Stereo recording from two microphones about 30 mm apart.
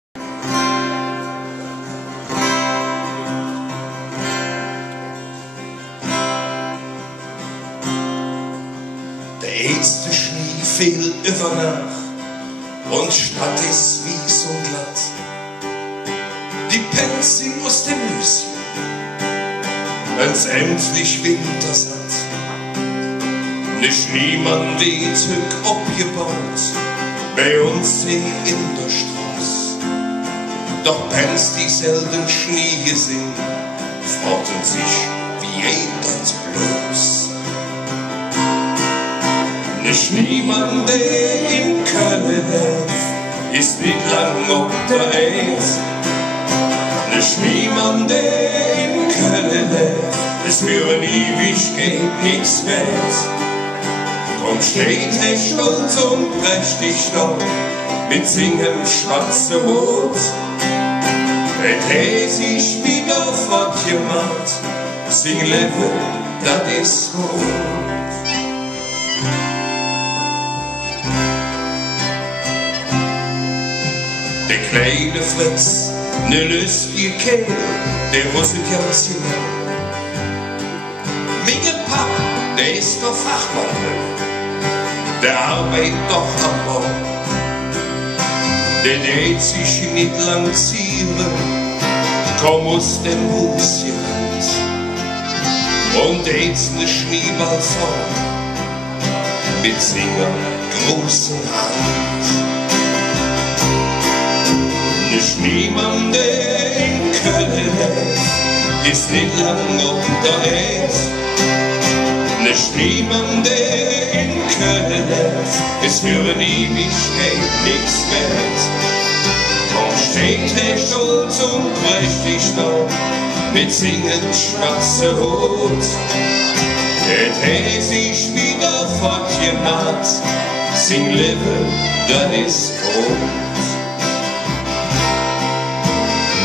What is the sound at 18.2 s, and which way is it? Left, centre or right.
Music, left.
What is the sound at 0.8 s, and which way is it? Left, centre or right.
Music, left.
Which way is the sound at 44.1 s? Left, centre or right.
Left.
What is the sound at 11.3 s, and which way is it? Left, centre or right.
Music, left.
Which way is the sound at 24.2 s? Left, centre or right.
Left.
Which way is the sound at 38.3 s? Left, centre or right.
Left.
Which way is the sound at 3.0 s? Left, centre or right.
Left.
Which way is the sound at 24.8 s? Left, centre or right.
Left.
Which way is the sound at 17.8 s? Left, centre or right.
Left.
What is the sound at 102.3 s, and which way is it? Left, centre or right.
Music, centre.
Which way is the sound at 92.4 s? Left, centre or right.
Centre.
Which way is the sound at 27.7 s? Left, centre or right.
Left.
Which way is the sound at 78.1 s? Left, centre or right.
Left.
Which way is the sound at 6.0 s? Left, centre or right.
Left.